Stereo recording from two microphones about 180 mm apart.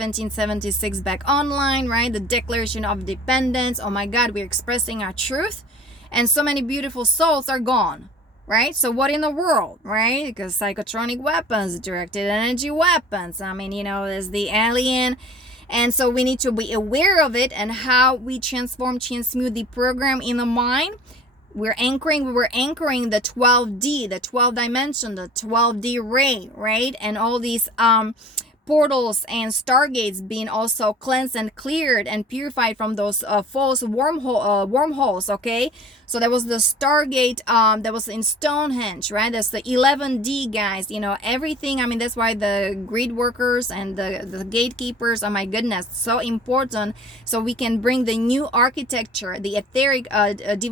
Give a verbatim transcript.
seventeen seventy-six back online, right? The Declaration of Independence. Oh my God, we're expressing our truth. And so many beautiful souls are gone, right? So what in the world, right? Because psychotronic weapons, directed energy weapons. I mean, you know, there's the alien. And so we need to be aware of it and how we transform, transmute the program in the mind. We're anchoring, we were anchoring the twelve D, the twelve dimension, the twelve D ray, right? And all these um, portals and stargates being also cleansed and cleared and purified from those uh, false wormhole, uh, wormholes, okay? So there was the Stargate um, that was in Stonehenge, right? That's the eleven D, guys. You know, everything. I mean, that's why the grid workers and the, the gatekeepers, oh my goodness, so important. So we can bring the new architecture, the etheric uh, uh,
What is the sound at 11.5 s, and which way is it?
Speech, 30° right (ahead or behind).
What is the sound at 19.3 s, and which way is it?
A woman's voice, 5° right (ahead or behind).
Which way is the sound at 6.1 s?
Centre (ahead or behind).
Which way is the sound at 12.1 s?
Centre (ahead or behind).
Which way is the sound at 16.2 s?
5° left (ahead or behind).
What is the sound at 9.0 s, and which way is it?
Speech, centre (ahead or behind).